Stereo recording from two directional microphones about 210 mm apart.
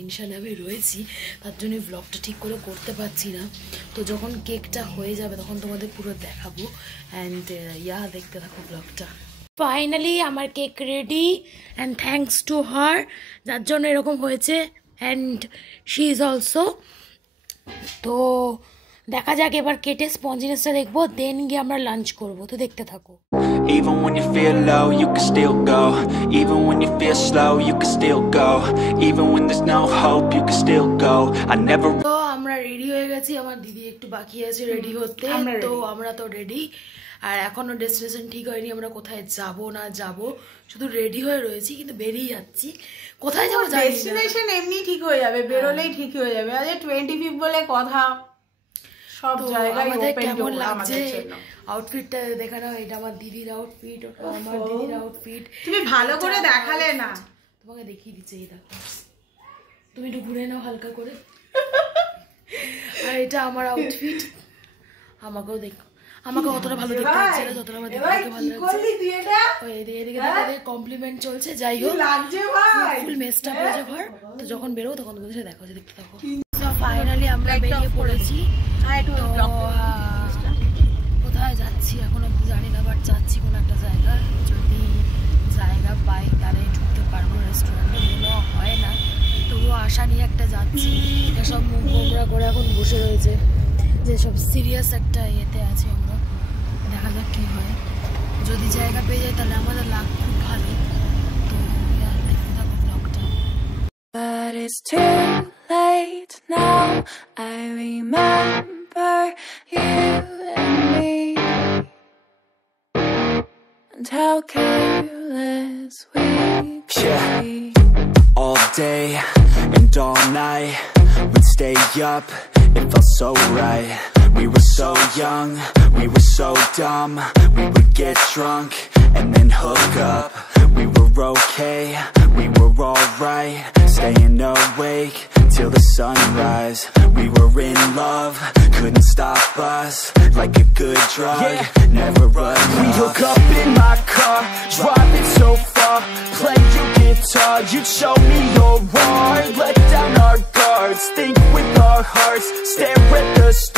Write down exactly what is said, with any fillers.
টেনশনে আমি রয়েছি, তার জন্য ব্লগটা ঠিক করে করতে পারছি না। তো যখন কেকটা হয়ে যাবে তখন তোমাদের পুরো দেখাবো। অ্যান্ড ইয়া দেখতে থাকো ব্লগটা। ফাইনালি আমার cake ready and thanks to her, যার জন্য এরকম হয়েছে। And she is also. তো দেখা যাক এবার কেটে স্পঞ্জিনেসটা দেখবো, দেন গিয়ে আমরা লাঞ্চ করবো। তো দেখতে থাকো। Even when you feel low, you can still go. Even when you feel slow, you can still go. Even when there's no hope, you can still go. I never. তো আমরা রেডি হয়ে গেছি, আমার দিদি একটু বাকি আছে রেডি হতে। তো আমরা তো রেডি, আর এখনো ডেস্টিনেশন ঠিক হয়নি আমরা কোথায় যাব না যাব, শুধু রেডি হয়ে রয়েছি, কিন্তু বেরিয়ে যাচ্ছি। কোথায় যাবো জানি না, ডেস্টিনেশন এমনি ঠিক হয়ে যাবে, বেরোলেই ঠিক হয়ে যাবে। আজ টোয়েন্টি ফিফথ বলে কথা, সব জায়গায় ওপেন কেমন লাগছে আউটফিটটা দেখা নাও। এটা আমার দিদির আউটফিট, ওটা আমার দিদির আউটফিট। তুমি ভালো করে দেখালে না, তোমাকে দেখিয়ে দিচ্ছি। এই দেখো, তুমি একটু ঘুরে নাও হালকা করে। আর এটা আমার আউটফিট, আমাকেও দেখো, আমাকে অতটা ভালো দেখতে লাগছে না যতটা আমার দিদিকে ভালো লাগছে। ওই এদিকে দেখো কমপ্লিমেন্ট চলছে। যাই হোক ফুল মেসটা পড়েছে ঘর, তো যখন বেরোবো তখন তোমাদের সাথে দেখা হচ্ছে, দেখতে থাকো। ফাইনালি আমরা বেরিয়ে পড়েছি। কোথায় যাচ্ছি এখন অব্দি জানি না, বাট যাচ্ছি কোনো একটা জায়গা। যদি জায়গা পাই তাহলে ঢুকতে পারবো রেস্টুরেন্টে, মনে হয় না, তবুও আশা নিয়ে একটা যাচ্ছি। এসব মুখ গোমরা করে এখন বসে রয়েছে, যেসব সিরিয়াস একটা ইয়েতে আছে আমরা। দেখা যাক কী হয়, যদি জায়গা পেয়ে যায় তাহলে আমাদের লাভ খুব ভালো। তো দেখতে থাকো ব্লগটা। But it's too late now, I remember you and me, and how careless we could yeah. be. All day and all night, we'd stay up, it felt so right. We were so young, we were so dumb, we would get drunk and then hook up. We were okay, we were alright, staying awake till the sunrise. We were in love, couldn't stop us, like a good drug, yeah. Never enough. We hook up in my car, driving so far, play your guitar, you'd show me your art. Let down our guards, think with our hearts, stare at the stars.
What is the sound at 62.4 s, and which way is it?
Speech, 5° right (ahead or behind).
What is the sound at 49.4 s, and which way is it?
A woman's voice, 20° left (ahead or behind).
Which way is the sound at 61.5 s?
15° left (ahead or behind).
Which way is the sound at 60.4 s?
40° right (ahead or behind).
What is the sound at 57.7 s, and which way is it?
Speech, 25° right (ahead or behind).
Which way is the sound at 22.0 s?
Centre (ahead or behind).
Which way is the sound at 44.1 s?
15° left (ahead or behind).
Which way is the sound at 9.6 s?
Centre (ahead or behind).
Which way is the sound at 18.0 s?
5° left (ahead or behind).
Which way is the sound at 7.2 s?
Centre (ahead or behind).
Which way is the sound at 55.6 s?
30° left (ahead or behind).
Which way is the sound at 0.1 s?
Centre (ahead or behind).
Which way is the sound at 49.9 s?
Centre (ahead or behind).